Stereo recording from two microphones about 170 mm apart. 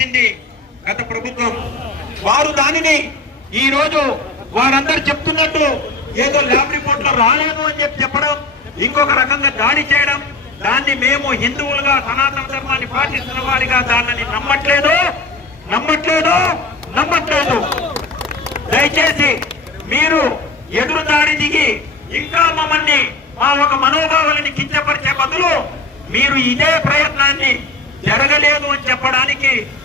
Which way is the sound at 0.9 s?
65° right (ahead or behind).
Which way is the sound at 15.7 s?
10° left (ahead or behind).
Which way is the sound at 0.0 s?
85° right.